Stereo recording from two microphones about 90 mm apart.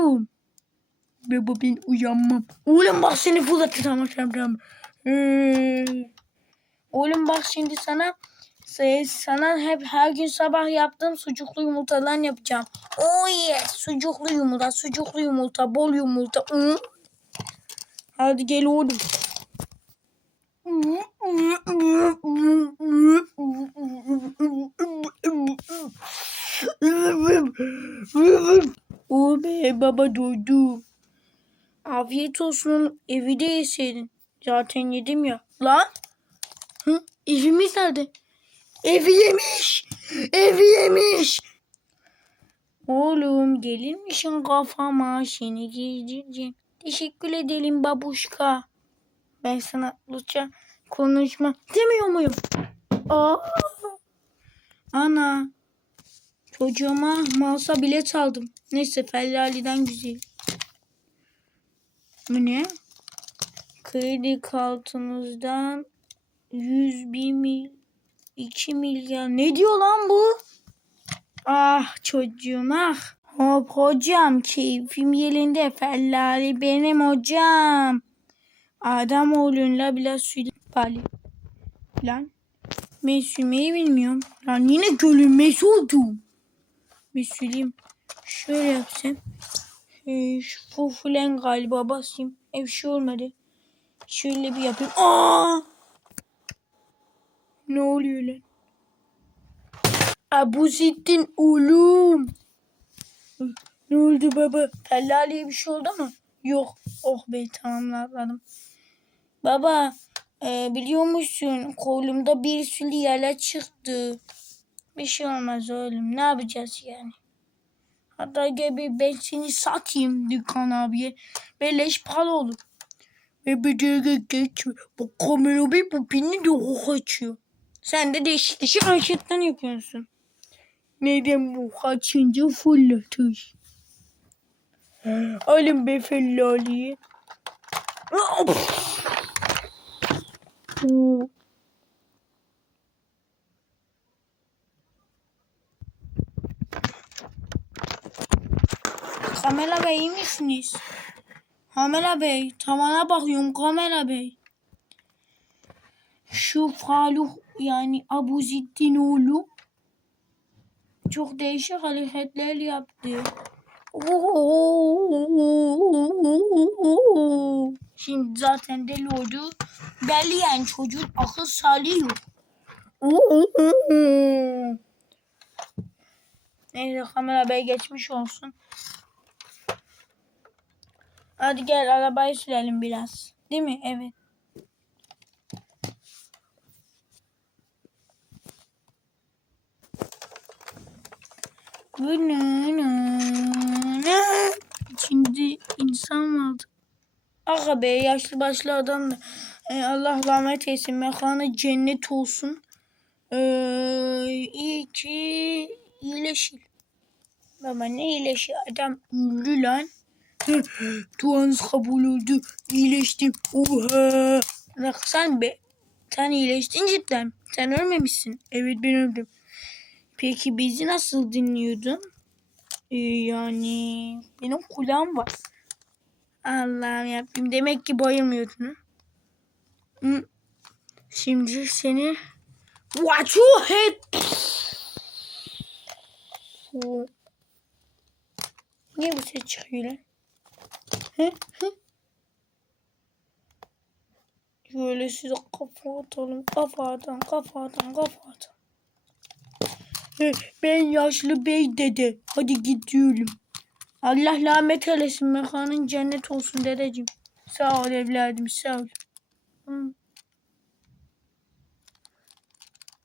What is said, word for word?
Bebo ben uyanmam. Oğlum bak seni fırlatır tamam tamam. Hmm. Oğlum bak şimdi sana sana hep her gün sabah yaptığım sucuklu yumurtadan yapacağım. Oh yes, sucuklu yumurta, sucuklu yumurta, bol yumurta. Hmm. Hadi gel oğlum. Oh be baba doydu. Afiyet olsun, evi de yeseydin. Zaten yedim ya. Lan? Hı? Evimiz nerede? Evi yemiş. Evi yemiş. Oğlum gelirmişsin kafama. Seni gezdireceğim. Teşekkür edelim babuşka. Ben sana Luça konuşma demiyor muyum? Aa. Ana. Çocuğuma Malsa bilet aldım. Neyse Fellali'den güzel. Bu ne? Kredi kartınızdan yüz bin mil, iki milyar. Ne diyor lan bu? Ah çocuğum ah. Hop hocam keyfim yerinde. Fellali benim hocam. Adam oğlunla biraz sürekli bali. Lan ben sürmeyi bilmiyorum. Lan yine görünmez oldum. Bir süreyim. Şöyle yapsam. Ee, şu fufulen galiba basayım. Ev şey olmadı. Şöyle bir yapayım. Aa! Ne oluyor lan? Abuzettin oğlum. Ne oldu baba? Fellali'ye bir şey oldu mu? Yok. Oh be tamamladım. Baba e, biliyor musun? Kolumda bir sürü yara çıktı. Bir şey olmaz oğlum. Ne yapacağız yani? Hatta gel ben seni satayım Dükkan abiye. Beleş para olur. Ve bir de geçme. Bu kamera bir bu pini de o kaçıyor. Sen de değişik değişik hareketler yapıyorsun. Neden bu kaçınca fırlatır? Alın be Fellali'yi. Kamera Bey iyi misiniz? Kamera Bey tavana bakıyorum Kamera Bey. Şu Faluh yani Abuzettin oğlu çok değişik hareketler yaptı. Şimdi zaten deli oldu. Belli yani çocuğun akıl sağlığı yok. Neyse Kamera Bey geçmiş olsun. Hadi gel arabayı sürelim biraz. Değil mi? Evet. İçinde insan vardı. Aga be yaşlı başlı adam da. Ee, Allah rahmet eylesin. Mekanı cennet olsun. Ee, iyi ki iyileşir. Baba ne iyileşir? Adam öldü lan. Duanız kabul oldu. İyileştim. Oha. Bak sen be. Sen iyileştin cidden. Sen ölmemişsin. Evet ben öldüm. Peki bizi nasıl dinliyordun? Ee, yani benim kulağım var. Allah'ım yapayım. Demek ki bayılmıyordun. Hı? Şimdi seni What you hate? Niye bu ses çıkıyor lan? He? He? Şöyle size kafa atalım. Kafa atan, kafa atan, kafa atan. Ben yaşlı bey dede. Hadi gidiyorum. Allah rahmet eylesin. Mekanın cennet olsun dedeciğim. Sağ ol evladım sağ ol. Hı.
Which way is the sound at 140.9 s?
20° right (ahead or behind).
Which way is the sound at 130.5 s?
5° right (ahead or behind).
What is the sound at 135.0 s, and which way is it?
Speech, 5° right (ahead or behind).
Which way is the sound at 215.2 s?
10° right (ahead or behind).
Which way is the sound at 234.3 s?
10° right (ahead or behind).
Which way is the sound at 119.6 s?
10° left (ahead or behind).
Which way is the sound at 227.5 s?
10° right (ahead or behind).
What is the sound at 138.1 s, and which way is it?
Speech, 10° right (ahead or behind).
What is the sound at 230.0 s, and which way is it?
Speech, 20° right (ahead or behind).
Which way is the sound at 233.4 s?
5° left (ahead or behind).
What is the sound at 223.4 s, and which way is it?
Speech, 15° right (ahead or behind).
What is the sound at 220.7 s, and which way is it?
Speech, 35° right (ahead or behind).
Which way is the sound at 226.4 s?
Centre (ahead or behind).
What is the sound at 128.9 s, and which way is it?
Speech, 15° right (ahead or behind).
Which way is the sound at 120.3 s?
5° right (ahead or behind).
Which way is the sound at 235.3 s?
Centre (ahead or behind).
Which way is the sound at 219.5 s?
10° right (ahead or behind).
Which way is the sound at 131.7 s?
10° right (ahead or behind).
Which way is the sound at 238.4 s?
30° right (ahead or behind).